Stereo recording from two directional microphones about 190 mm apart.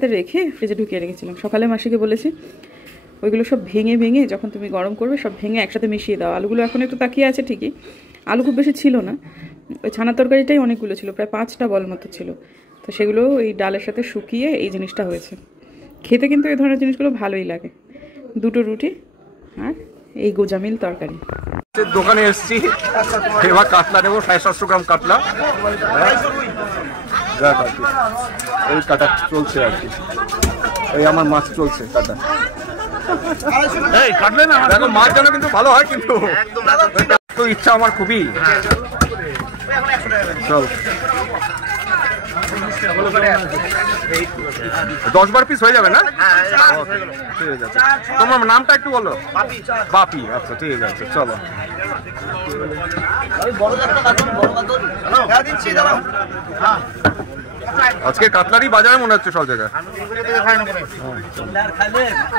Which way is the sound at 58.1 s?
25° left (ahead or behind).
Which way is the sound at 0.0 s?
10° right (ahead or behind).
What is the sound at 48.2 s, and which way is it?
Speech, 25° left (ahead or behind).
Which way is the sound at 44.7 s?
25° left (ahead or behind).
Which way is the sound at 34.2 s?
25° left (ahead or behind).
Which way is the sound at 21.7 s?
25° left (ahead or behind).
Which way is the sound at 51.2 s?
25° left (ahead or behind).